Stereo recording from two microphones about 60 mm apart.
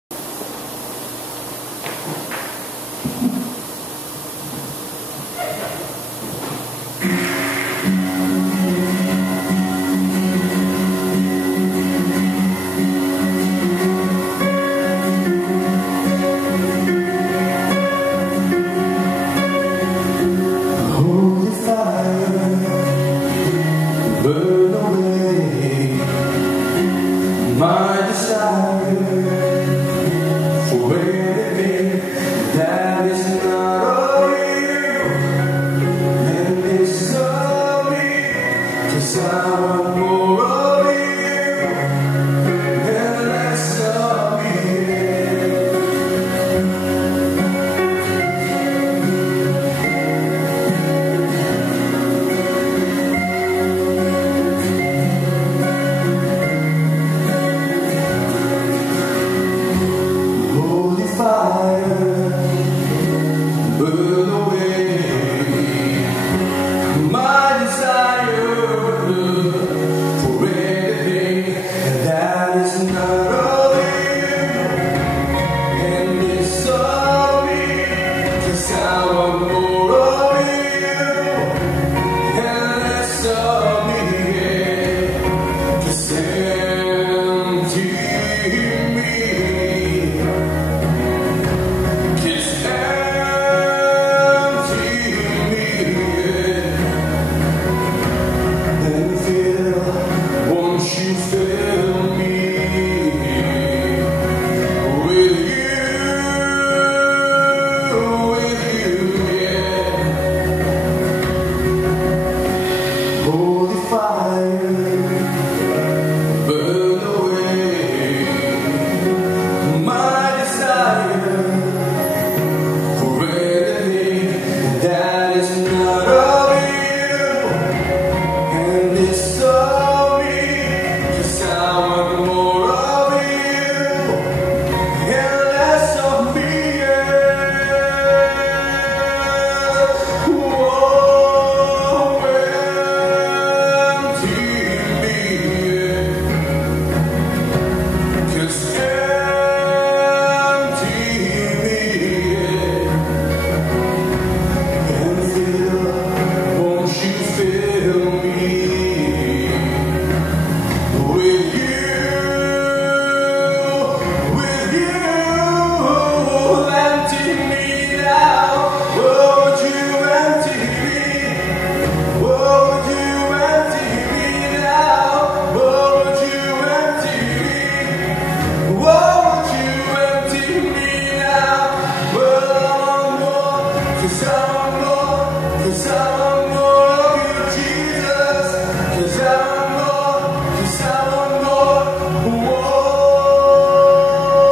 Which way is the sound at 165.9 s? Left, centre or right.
Right.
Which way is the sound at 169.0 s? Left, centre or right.
Right.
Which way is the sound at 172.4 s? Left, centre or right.
Right.